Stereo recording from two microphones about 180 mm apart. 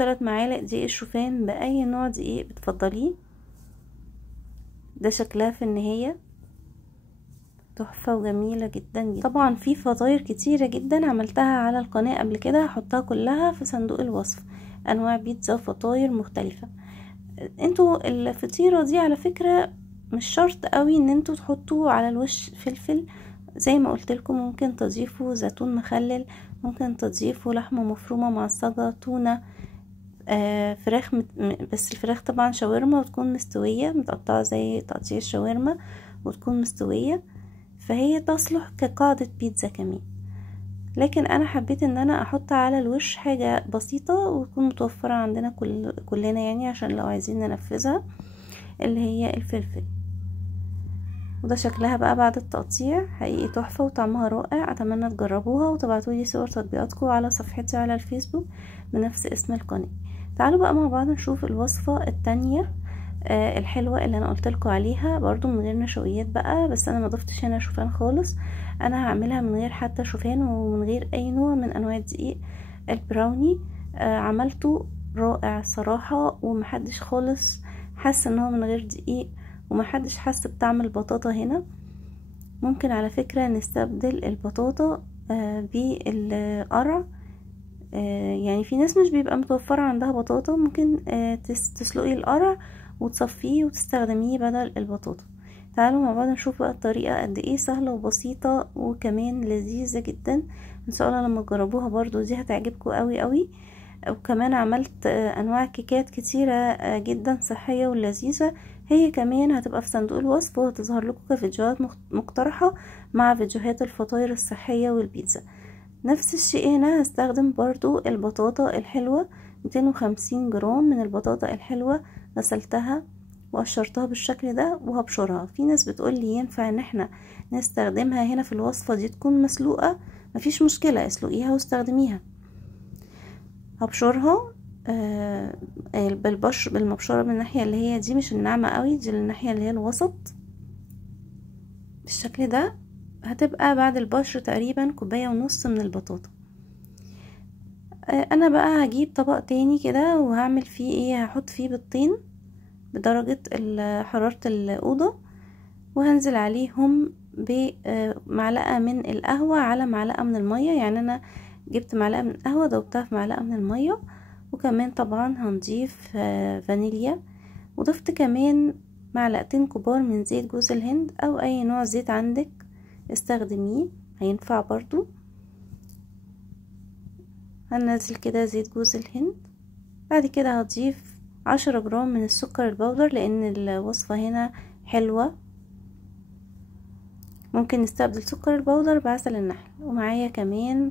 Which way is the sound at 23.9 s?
10° left (ahead or behind).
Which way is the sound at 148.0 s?
10° left (ahead or behind).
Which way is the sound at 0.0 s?
10° left (ahead or behind).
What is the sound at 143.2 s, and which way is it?
Speech, 10° left (ahead or behind).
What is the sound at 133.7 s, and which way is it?
Speech, 15° left (ahead or behind).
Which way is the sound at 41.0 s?
10° left (ahead or behind).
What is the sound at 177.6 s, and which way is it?
Speech, 15° left (ahead or behind).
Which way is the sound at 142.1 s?
10° left (ahead or behind).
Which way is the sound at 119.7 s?
10° left (ahead or behind).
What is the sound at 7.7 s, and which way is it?
A woman's voice, 10° left (ahead or behind).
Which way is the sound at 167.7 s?
10° left (ahead or behind).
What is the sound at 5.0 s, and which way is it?
A woman's voice, 10° left (ahead or behind).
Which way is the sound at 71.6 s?
10° left (ahead or behind).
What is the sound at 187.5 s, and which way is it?
Speech, 10° left (ahead or behind).